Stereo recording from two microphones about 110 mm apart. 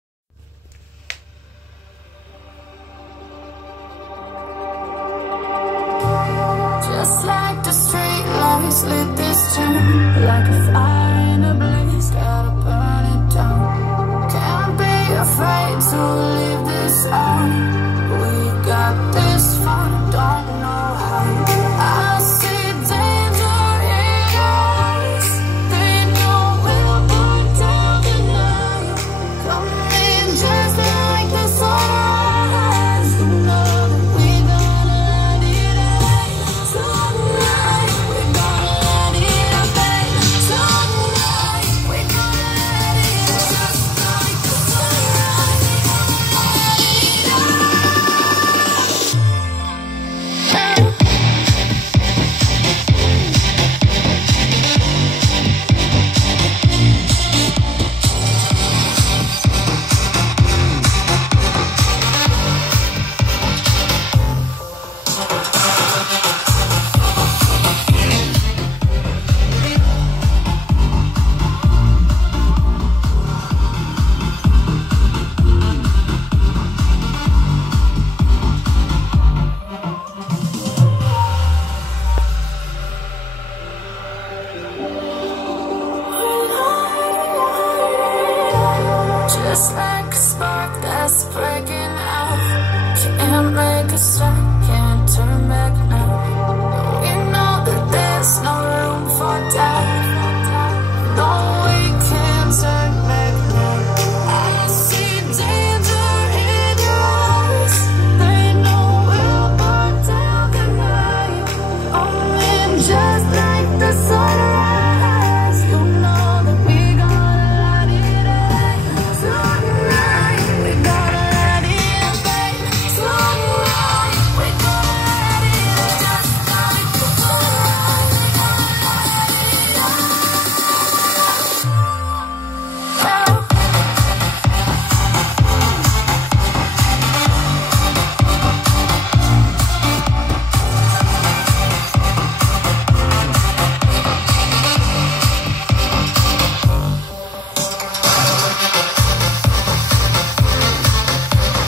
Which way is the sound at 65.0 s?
15° right (ahead or behind).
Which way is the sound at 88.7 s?
30° left (ahead or behind).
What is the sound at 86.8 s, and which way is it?
Music, 30° left (ahead or behind).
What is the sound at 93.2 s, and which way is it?
Music, 5° right (ahead or behind).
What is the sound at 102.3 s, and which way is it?
Music, 40° left (ahead or behind).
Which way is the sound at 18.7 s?
Centre (ahead or behind).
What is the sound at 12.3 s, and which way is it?
Music, centre (ahead or behind).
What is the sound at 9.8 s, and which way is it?
Music, 25° left (ahead or behind).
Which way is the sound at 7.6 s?
Centre (ahead or behind).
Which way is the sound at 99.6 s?
30° left (ahead or behind).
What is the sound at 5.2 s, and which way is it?
Music, 30° left (ahead or behind).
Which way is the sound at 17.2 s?
30° left (ahead or behind).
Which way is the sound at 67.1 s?
30° right (ahead or behind).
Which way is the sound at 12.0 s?
60° left (ahead or behind).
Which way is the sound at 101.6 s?
15° left (ahead or behind).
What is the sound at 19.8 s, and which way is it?
Music, 30° left (ahead or behind).